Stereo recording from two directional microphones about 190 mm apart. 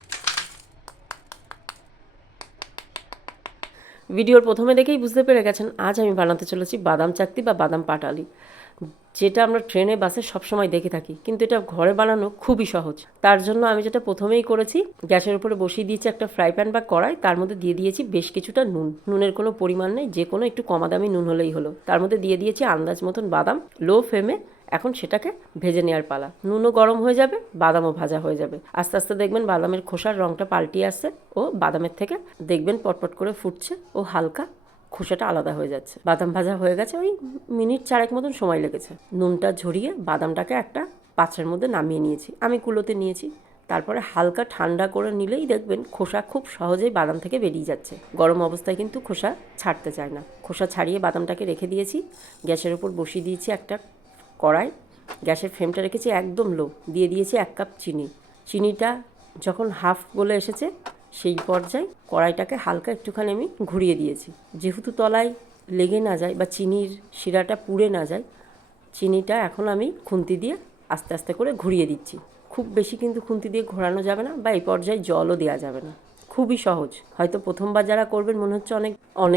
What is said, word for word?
ভিডিওর প্রথমে দেখেই বুঝতে পেরে গেছেন আজ আমি বানাতে চলেছি বাদাম চাকতি বা বাদাম পাটালি, যেটা আমরা ট্রেনে বাসে সবসময় দেখে থাকি, কিন্তু এটা ঘরে বানানো খুবই সহজ। তার জন্য আমি যেটা প্রথমেই করেছি, গ্যাসের উপরে বসিয়ে দিয়েছি একটা ফ্রাই প্যান বা কড়াই, তার মধ্যে দিয়ে দিয়েছি বেশ কিছুটা নুন। নুনের কোনো পরিমাণ নেই, যে কোনো একটু কমা দামি নুন হলেই হলো। তার মধ্যে দিয়ে দিয়েছি আন্দাজ মতন বাদাম। লো ফ্লেমে এখন সেটাকে ভেজে নেওয়ার পালা। নুনও গরম হয়ে যাবে, বাদামও ভাজা হয়ে যাবে। আস্তে আস্তে দেখবেন বাদামের খোসার রঙটা পাল্টিয়ে আসছে ও বাদামের থেকে দেখবেন পটপট করে ফুটছে ও হালকা খোসাটা আলাদা হয়ে যাচ্ছে। বাদাম ভাজা হয়ে গেছে, ওই মিনিট চারেক মতন সময় লেগেছে। নুনটা ঝরিয়ে বাদামটাকে একটা পাত্রের মধ্যে নামিয়ে নিয়েছি, আমি কুলোতে নিয়েছি। তারপরে হালকা ঠান্ডা করে নিলেই দেখবেন খোসা খুব সহজেই বাদাম থেকে বেরিয়ে যাচ্ছে। গরম অবস্থায় কিন্তু খোসা ছাড়তে চায় না। খোসা ছাড়িয়ে বাদামটাকে রেখে দিয়েছি। গ্যাসের উপর বসিয়ে দিয়েছি একটা কড়াই, গ্যাসের ফ্লেমটা রেখেছি একদম লো। দিয়ে দিয়েছি এক কাপ চিনি। চিনিটা যখন হাফ গলে এসেছে সেই পর্যায়ে কড়াইটাকে হালকা একটুখানি আমি ঘুরিয়ে দিয়েছি, যেহেতু তলায় লেগে না যায় বা চিনির শিরাটা পুড়ে না যায়। চিনিটা এখন আমি খুন্তি দিয়ে আস্তে আস্তে করে ঘুরিয়ে দিচ্ছি। খুব বেশি কিন্তু খুন্তি দিয়ে ঘোরানো যাবে না, বা এই পর্যায়ে জলও দেওয়া যাবে না। খুবই সহজ। হয়তো প্রথমবার যারা করবেন মনে হচ্ছে অনেক অনেক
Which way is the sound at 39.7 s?
10° right (ahead or behind).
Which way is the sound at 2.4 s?
25° left (ahead or behind).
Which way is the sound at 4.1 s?
Centre (ahead or behind).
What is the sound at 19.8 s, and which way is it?
A woman's voice, 10° right (ahead or behind).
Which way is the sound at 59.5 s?
10° right (ahead or behind).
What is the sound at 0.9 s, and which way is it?
Clapping, 10° left (ahead or behind).